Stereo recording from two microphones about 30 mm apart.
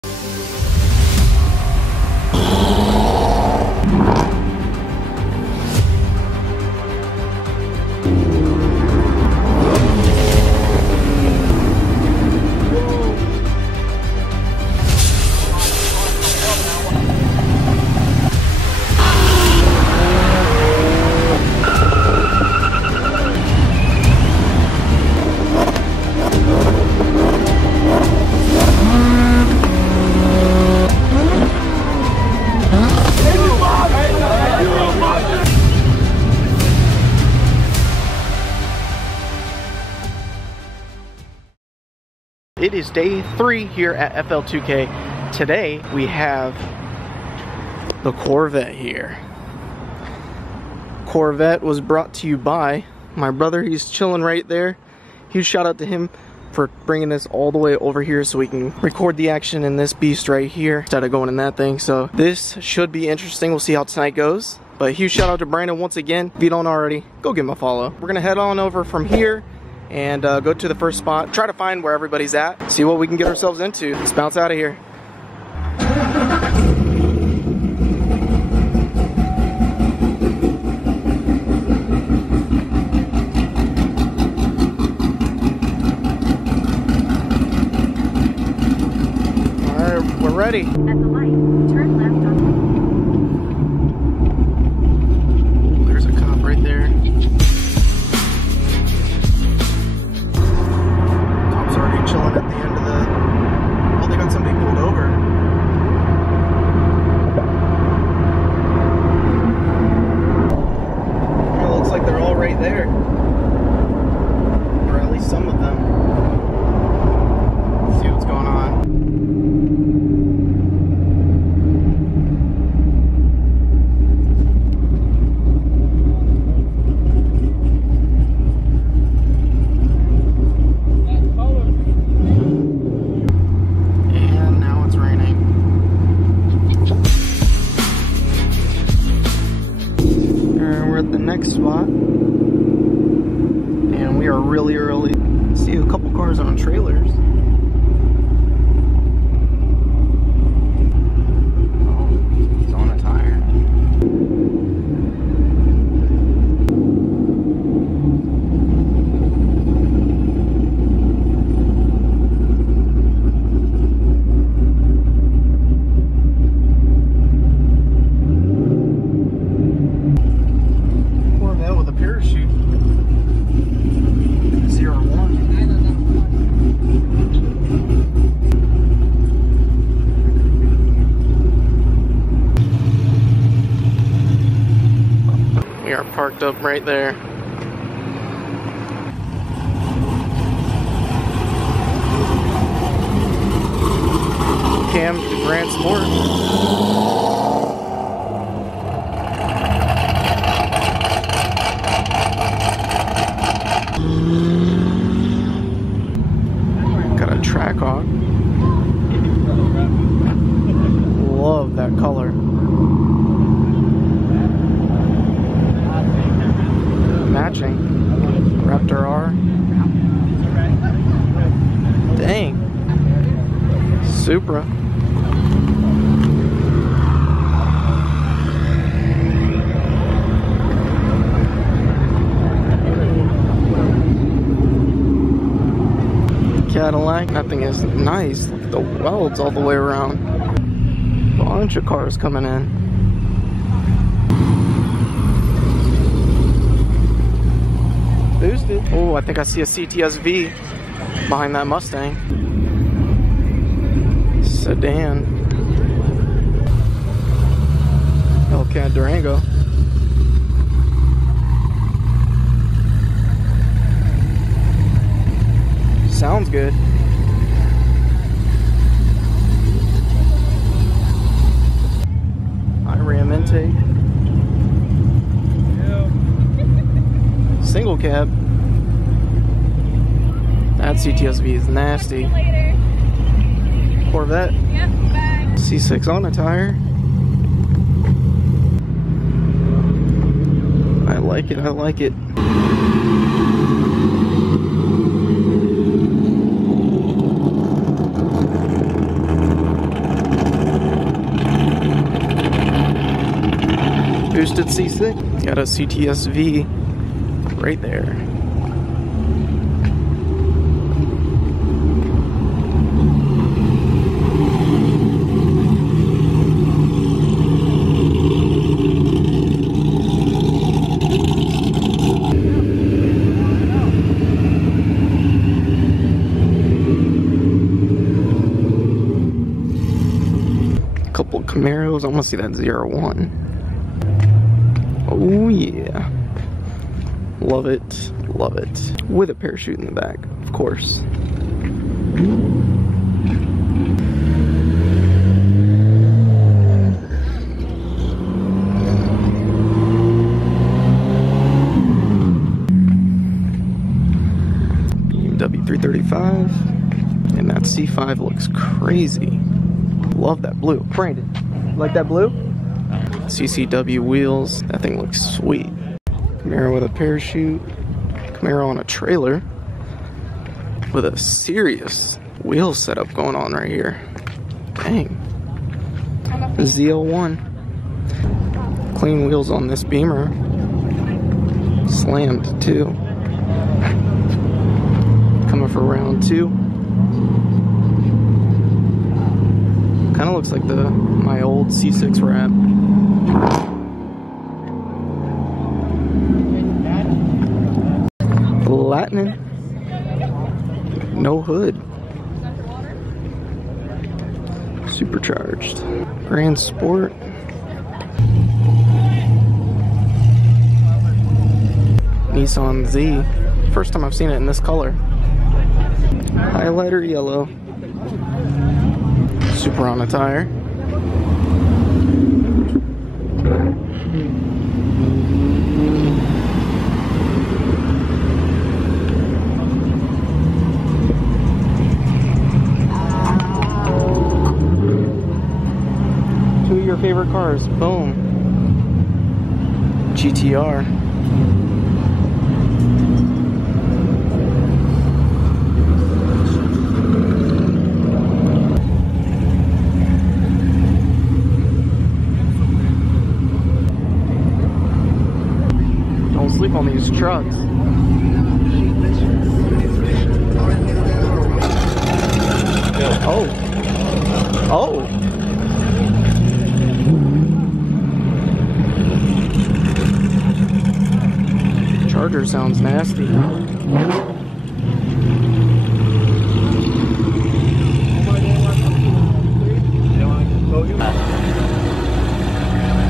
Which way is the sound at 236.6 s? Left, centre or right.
Left.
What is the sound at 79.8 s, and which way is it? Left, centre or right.
Vehicle, centre.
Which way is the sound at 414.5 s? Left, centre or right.
Left.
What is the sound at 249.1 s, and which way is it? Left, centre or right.
Speech, left.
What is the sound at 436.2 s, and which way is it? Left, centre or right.
Vehicle, left.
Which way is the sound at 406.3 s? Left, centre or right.
Left.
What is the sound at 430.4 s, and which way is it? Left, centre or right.
Vehicle, centre.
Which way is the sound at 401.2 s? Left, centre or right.
Left.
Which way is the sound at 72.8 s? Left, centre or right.
Left.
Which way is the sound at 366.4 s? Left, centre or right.
Centre.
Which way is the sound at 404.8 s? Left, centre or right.
Left.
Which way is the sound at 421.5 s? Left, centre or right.
Centre.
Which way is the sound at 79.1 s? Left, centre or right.
Left.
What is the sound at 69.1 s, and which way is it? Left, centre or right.
Speech, centre.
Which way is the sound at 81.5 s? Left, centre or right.
Left.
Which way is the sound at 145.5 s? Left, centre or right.
Left.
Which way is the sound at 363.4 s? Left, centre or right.
Left.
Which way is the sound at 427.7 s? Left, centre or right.
Left.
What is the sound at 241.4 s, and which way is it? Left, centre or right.
Speech, left.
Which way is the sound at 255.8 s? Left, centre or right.
Right.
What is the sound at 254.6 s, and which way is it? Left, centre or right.
Speech, left.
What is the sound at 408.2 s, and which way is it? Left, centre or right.
Vehicle, centre.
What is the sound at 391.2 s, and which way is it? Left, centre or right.
Vehicle, left.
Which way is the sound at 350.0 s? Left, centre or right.
Centre.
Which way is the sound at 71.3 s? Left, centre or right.
Left.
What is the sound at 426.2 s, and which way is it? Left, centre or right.
Vehicle, centre.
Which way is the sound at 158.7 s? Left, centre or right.
Left.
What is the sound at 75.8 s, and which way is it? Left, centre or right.
Vehicle, left.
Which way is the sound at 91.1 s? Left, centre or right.
Left.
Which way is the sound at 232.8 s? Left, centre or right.
Left.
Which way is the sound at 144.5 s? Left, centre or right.
Left.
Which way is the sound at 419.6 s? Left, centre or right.
Left.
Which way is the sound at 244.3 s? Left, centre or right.
Centre.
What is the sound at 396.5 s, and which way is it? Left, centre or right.
Vehicle, left.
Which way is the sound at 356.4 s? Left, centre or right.
Left.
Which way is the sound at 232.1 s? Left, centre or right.
Left.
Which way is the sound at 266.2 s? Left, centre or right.
Centre.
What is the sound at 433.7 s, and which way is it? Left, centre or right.
Music, left.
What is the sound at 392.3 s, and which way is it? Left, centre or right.
Speech, left.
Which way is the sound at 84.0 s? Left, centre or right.
Centre.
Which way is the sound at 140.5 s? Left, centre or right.
Left.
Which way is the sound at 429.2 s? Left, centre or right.
Left.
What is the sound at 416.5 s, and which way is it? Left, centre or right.
Speech, left.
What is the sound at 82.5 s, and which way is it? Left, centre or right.
Vehicle, centre.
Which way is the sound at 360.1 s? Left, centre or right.
Left.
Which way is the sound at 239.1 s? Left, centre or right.
Left.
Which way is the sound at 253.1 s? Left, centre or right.
Right.